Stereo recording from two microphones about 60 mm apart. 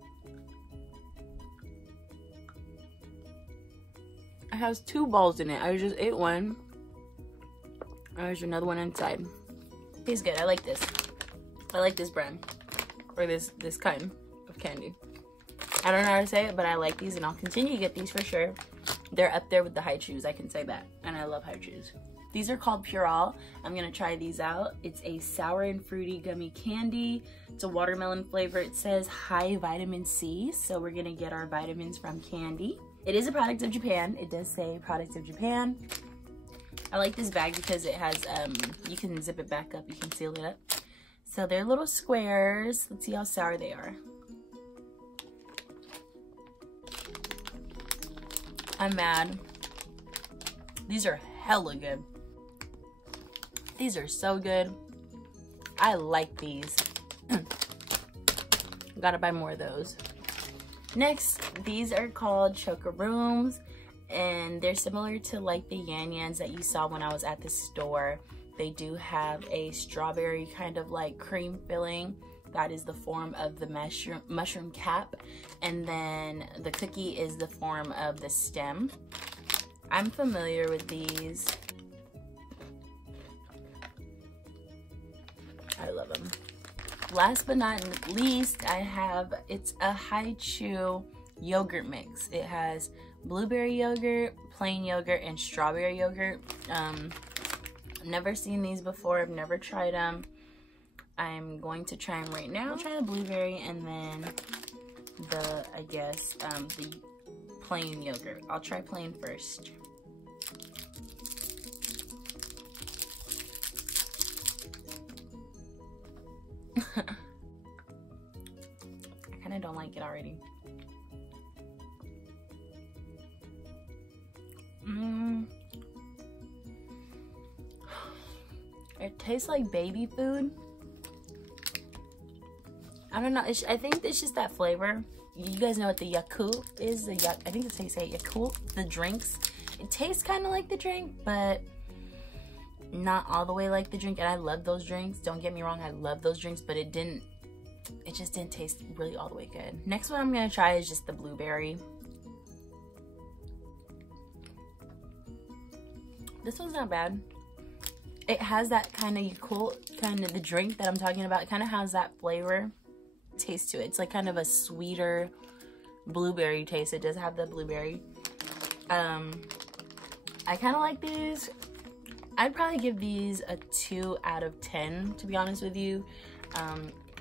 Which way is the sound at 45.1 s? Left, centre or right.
Left.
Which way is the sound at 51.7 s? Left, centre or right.
Centre.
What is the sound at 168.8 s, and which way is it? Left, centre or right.
Speech, right.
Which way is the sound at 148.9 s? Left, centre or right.
Right.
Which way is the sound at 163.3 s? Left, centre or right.
Centre.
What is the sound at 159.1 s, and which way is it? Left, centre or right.
Speech, right.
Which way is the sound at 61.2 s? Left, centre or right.
Centre.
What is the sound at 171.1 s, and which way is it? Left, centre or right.
A woman's voice, centre.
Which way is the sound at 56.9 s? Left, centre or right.
Right.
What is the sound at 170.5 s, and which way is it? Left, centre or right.
Speech, right.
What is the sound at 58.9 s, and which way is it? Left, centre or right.
Speech, centre.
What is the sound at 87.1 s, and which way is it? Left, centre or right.
Speech, right.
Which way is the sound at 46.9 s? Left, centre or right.
Centre.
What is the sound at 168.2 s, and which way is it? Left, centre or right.
Music, right.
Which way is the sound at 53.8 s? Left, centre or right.
Centre.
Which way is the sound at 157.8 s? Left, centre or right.
Right.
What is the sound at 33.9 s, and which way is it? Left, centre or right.
A woman's voice, right.